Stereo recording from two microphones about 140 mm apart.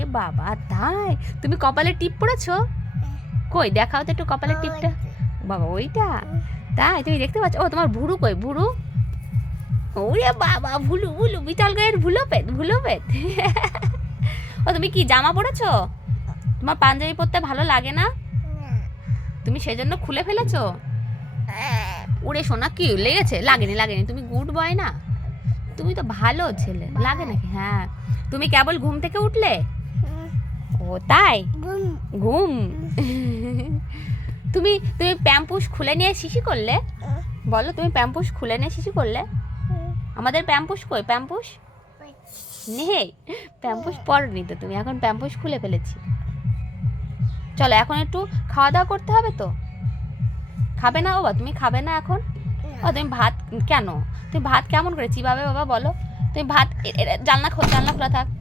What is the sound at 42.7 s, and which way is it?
A woman's voice, 20° left (ahead or behind).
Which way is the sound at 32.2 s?
15° left (ahead or behind).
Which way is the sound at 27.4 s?
10° left (ahead or behind).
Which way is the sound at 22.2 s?
10° left (ahead or behind).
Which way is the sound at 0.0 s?
15° left (ahead or behind).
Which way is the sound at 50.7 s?
10° left (ahead or behind).